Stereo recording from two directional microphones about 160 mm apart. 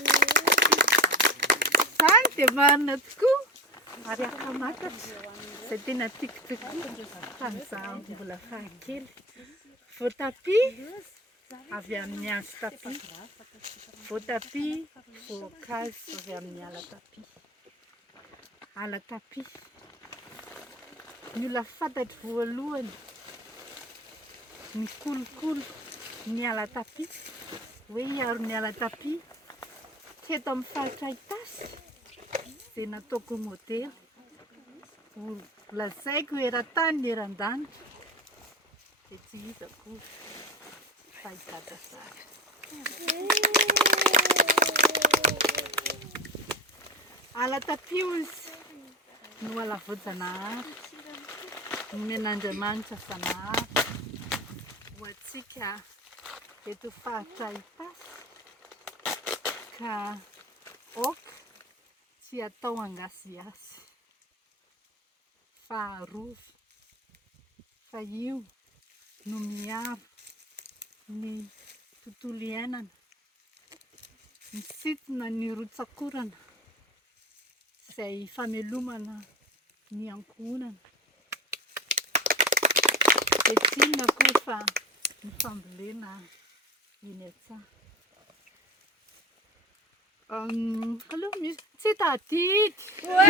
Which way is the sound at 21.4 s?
20° right (ahead or behind).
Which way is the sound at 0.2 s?
90° right.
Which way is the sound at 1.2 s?
85° right.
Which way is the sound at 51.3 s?
15° left (ahead or behind).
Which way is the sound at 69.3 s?
10° left (ahead or behind).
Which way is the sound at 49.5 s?
Centre (ahead or behind).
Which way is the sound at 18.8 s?
20° left (ahead or behind).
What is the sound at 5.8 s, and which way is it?
Speech, 20° right (ahead or behind).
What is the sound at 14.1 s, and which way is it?
Speech, 5° right (ahead or behind).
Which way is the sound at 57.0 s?
15° right (ahead or behind).